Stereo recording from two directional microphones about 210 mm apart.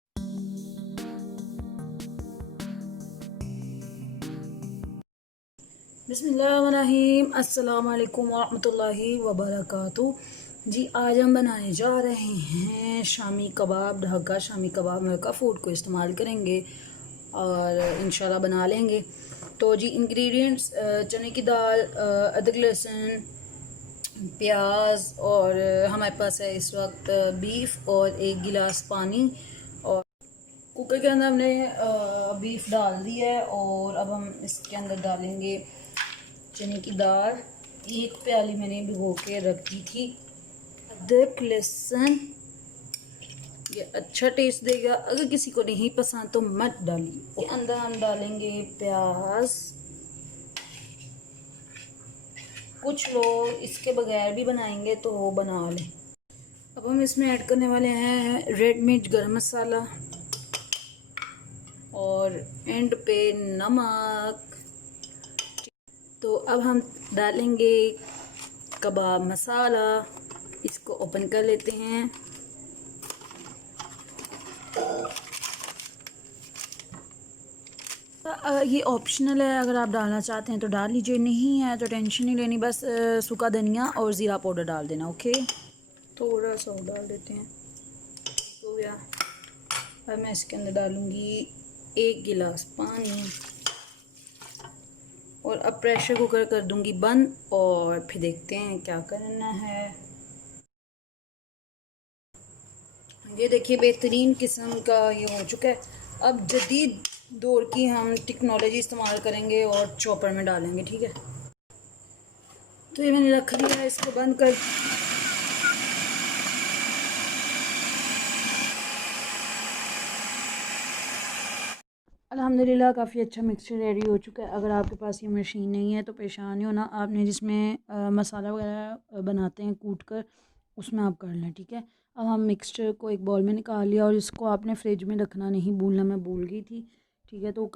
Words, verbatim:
बिस्मिल्लाहिर्रहमानिर्रहीम, अस्सलाम वालेकुम वरहमतुल्लाहि वबरकातुहू। जी आज हम बनाने जा रहे हैं शामी कबाब ढाका। शामी कबाब में का फूड को इस्तेमाल करेंगे और इंशाल्लाह बना लेंगे। तो जी इंग्रेडिएंट्स चने की दाल, अदरक लहसुन, प्याज और हमारे पास है इस वक्त बीफ और एक गिलास पानी। और कुकर के अंदर हमने बीफ डाल दी है और अब हम इसके अंदर डालेंगे चने की दाल। एक प्याली मैंने भिगो के रख दी थी। अदरक लहसुन ये अच्छा टेस्ट देगा, अगर किसी को नहीं पसंद तो मत डालिए। इसके अंदर हम डालेंगे प्याज। कुछ लोग इसके बगैर भी बनाएंगे तो बना लें। अब हम इसमें ऐड करने वाले हैं रेड मिर्च, गरम मसाला और एंड पे नमक। तो अब हम डालेंगे कबाब मसाला। इसको ओपन कर लेते हैं। ये ऑप्शनल है, अगर आप डालना चाहते हैं तो डाल लीजिए, नहीं है तो टेंशन नहीं लेनी, बस सूखा धनिया और ज़ीरा पाउडर डाल देना। ओके, थोड़ा सा डाल देते हैं। हो गया। अब मैं इसके अंदर डालूँगी एक गिलास पानी और अब प्रेशर कुकर कर दूंगी बंद और फिर देखते हैं क्या करना है। ये देखिए बेहतरीन किस्म का ये हो चुका है। अब जदीद दौर की हम टेक्नोलॉजी इस्तेमाल करेंगे और चॉपर में डालेंगे। ठीक है, तो ये मैंने रख दिया है, इसको बंद कर। अल्हम्दुलिल्लाह काफ़ी अच्छा मिक्सचर रेडी हो चुका है। अगर आपके पास ये मशीन नहीं है तो परेशान नहीं होना, आपने जिसमें आ, मसाला वगैरह बनाते हैं कूट कर उसमें आप कर लें। ठीक है, अब हम मिक्सचर को एक बॉल में निकाल लिया और इसको आपने फ्रिज में रखना नहीं भूलना, मैं भूल गई थी। ठीक है, तो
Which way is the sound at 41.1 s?
35° left (ahead or behind).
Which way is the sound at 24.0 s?
35° left (ahead or behind).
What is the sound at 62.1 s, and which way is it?
Speech, 35° left (ahead or behind).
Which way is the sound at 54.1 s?
25° left (ahead or behind).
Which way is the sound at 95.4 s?
55° left (ahead or behind).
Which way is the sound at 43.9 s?
50° left (ahead or behind).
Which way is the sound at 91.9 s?
50° left (ahead or behind).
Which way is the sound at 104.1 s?
50° left (ahead or behind).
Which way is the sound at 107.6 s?
50° left (ahead or behind).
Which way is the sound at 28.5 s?
40° left (ahead or behind).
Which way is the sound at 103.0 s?
50° left (ahead or behind).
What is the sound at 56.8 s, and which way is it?
Speech, 50° left (ahead or behind).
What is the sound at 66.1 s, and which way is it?
Speech, 40° left (ahead or behind).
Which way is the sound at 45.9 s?
45° left (ahead or behind).